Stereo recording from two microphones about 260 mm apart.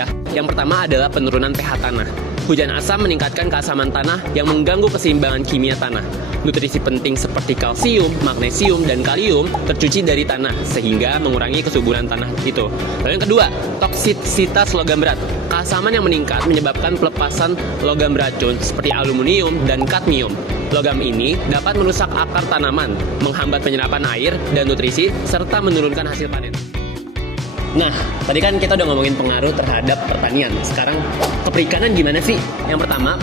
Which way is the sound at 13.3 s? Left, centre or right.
Right.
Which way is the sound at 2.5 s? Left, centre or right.
Right.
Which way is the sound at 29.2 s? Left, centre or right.
Right.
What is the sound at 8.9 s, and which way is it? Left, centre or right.
Speech, right.